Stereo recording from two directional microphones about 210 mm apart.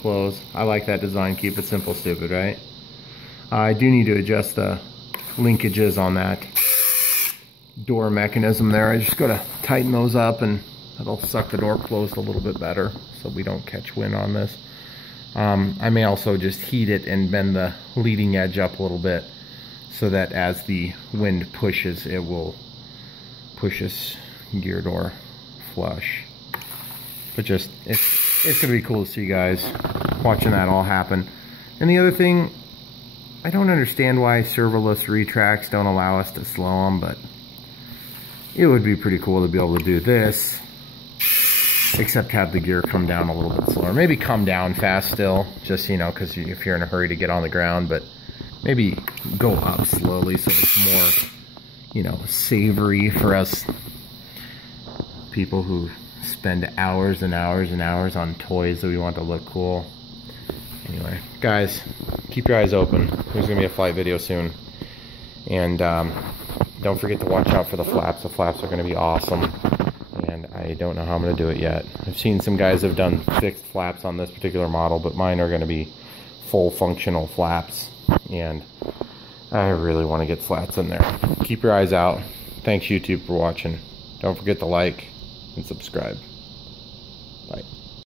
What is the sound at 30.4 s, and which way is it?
Speech, 15° left (ahead or behind).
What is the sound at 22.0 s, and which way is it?
Speech, 5° left (ahead or behind).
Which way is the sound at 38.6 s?
20° left (ahead or behind).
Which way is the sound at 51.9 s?
20° left (ahead or behind).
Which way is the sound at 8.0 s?
5° left (ahead or behind).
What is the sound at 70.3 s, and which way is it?
Speech, 5° right (ahead or behind).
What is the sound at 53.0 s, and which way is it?
Speech, 10° left (ahead or behind).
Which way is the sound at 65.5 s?
Centre (ahead or behind).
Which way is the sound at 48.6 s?
Centre (ahead or behind).